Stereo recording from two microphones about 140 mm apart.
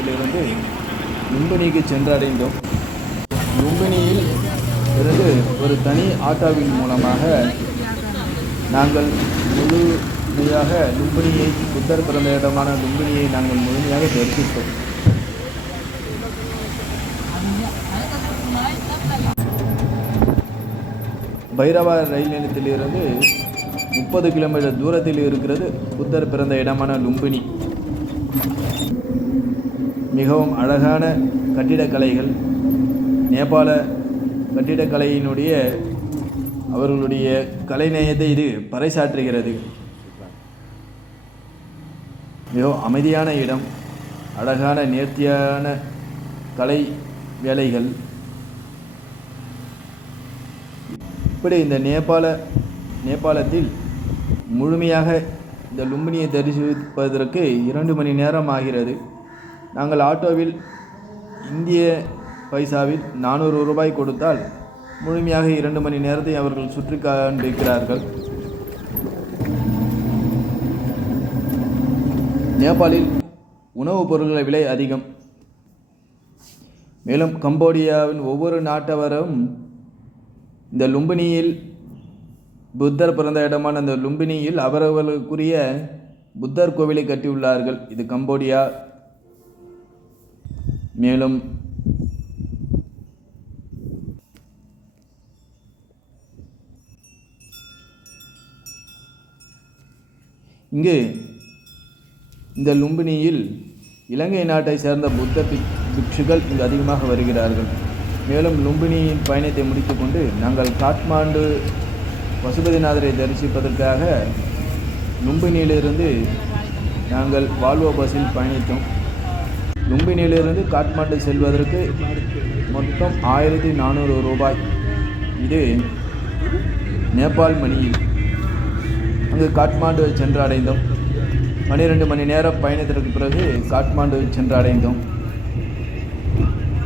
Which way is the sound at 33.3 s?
15° right (ahead or behind).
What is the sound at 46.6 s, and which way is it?
A man's voice, 15° right (ahead or behind).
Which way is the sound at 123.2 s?
15° right (ahead or behind).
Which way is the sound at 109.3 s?
5° right (ahead or behind).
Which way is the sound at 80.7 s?
15° right (ahead or behind).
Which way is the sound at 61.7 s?
15° right (ahead or behind).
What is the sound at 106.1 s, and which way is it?
A man's voice, 15° right (ahead or behind).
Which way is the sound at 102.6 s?
10° right (ahead or behind).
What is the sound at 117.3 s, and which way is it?
Speech, 20° right (ahead or behind).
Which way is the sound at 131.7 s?
15° right (ahead or behind).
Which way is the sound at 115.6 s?
15° right (ahead or behind).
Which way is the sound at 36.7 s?
15° right (ahead or behind).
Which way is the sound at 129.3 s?
15° right (ahead or behind).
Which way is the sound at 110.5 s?
15° right (ahead or behind).